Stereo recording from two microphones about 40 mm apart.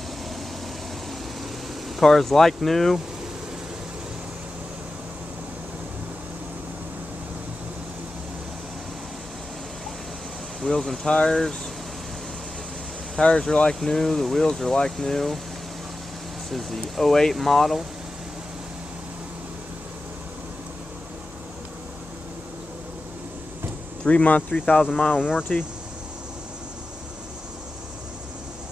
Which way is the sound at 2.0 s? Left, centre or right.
Centre.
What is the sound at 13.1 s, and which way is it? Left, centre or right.
Speech, centre.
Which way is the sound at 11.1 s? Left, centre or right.
Left.